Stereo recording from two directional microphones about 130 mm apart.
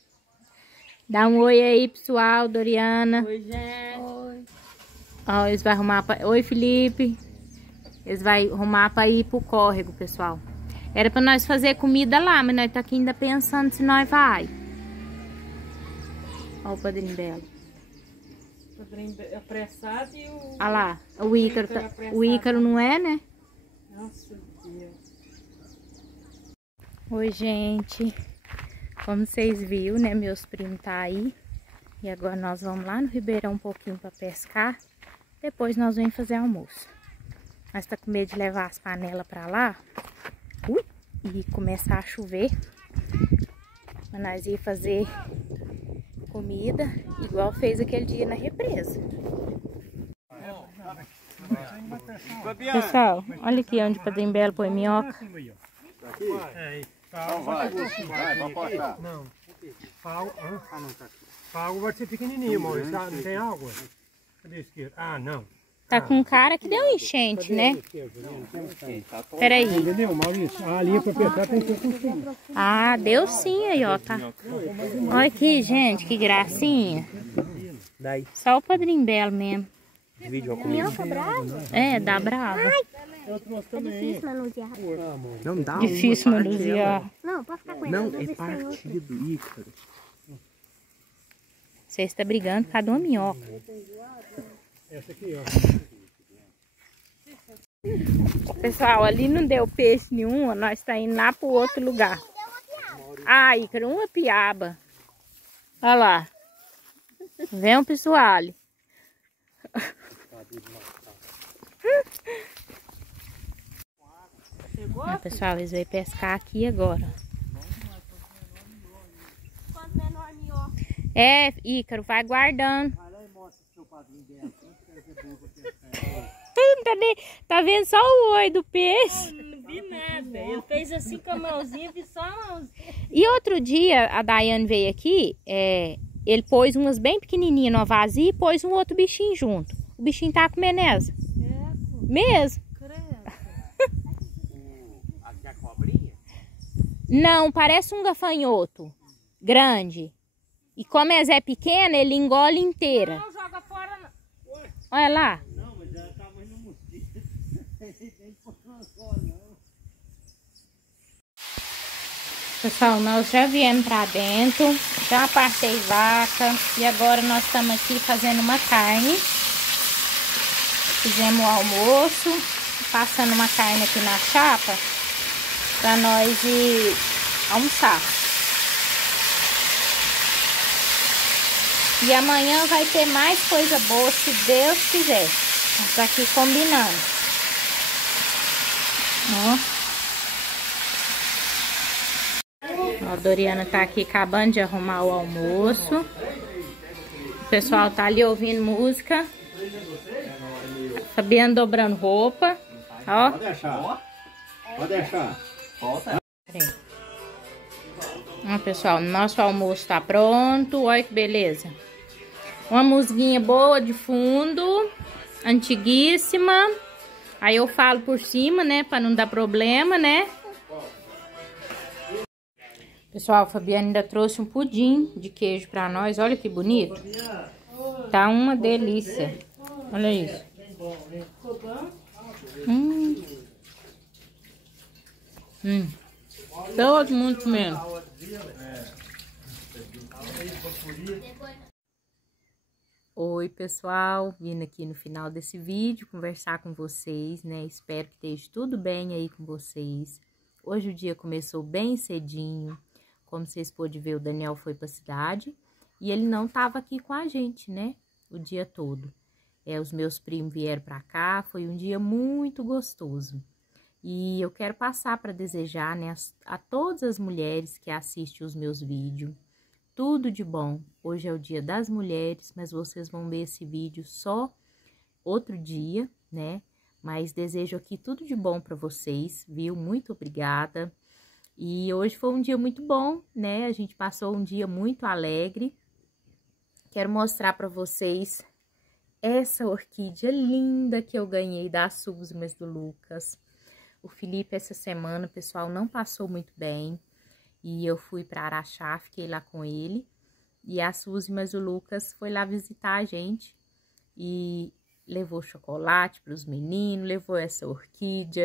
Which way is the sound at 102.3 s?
15° left (ahead or behind).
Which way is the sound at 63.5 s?
Centre (ahead or behind).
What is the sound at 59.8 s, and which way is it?
Speech, 25° left (ahead or behind).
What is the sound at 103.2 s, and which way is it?
Speech, 15° left (ahead or behind).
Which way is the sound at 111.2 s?
20° right (ahead or behind).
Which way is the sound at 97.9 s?
Centre (ahead or behind).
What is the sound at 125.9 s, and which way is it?
Speech, 5° left (ahead or behind).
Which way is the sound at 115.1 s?
10° left (ahead or behind).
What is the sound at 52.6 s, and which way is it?
Speech, 10° right (ahead or behind).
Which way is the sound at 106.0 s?
20° left (ahead or behind).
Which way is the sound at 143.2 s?
15° left (ahead or behind).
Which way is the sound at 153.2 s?
30° right (ahead or behind).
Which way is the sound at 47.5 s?
5° left (ahead or behind).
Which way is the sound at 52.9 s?
20° left (ahead or behind).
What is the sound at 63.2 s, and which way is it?
Speech, 20° left (ahead or behind).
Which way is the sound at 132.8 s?
5° left (ahead or behind).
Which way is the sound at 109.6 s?
15° left (ahead or behind).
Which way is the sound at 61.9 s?
20° left (ahead or behind).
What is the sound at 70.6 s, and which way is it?
Speech, 60° right (ahead or behind).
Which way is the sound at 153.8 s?
15° right (ahead or behind).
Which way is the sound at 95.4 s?
Centre (ahead or behind).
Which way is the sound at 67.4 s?
20° left (ahead or behind).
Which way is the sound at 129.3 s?
65° right (ahead or behind).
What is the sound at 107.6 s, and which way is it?
Speech, 10° left (ahead or behind).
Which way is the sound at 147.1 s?
20° left (ahead or behind).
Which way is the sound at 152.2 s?
25° left (ahead or behind).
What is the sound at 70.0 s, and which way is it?
Speech, 40° right (ahead or behind).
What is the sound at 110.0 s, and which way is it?
Wild animals, 10° right (ahead or behind).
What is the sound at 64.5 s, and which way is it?
Speech, 25° left (ahead or behind).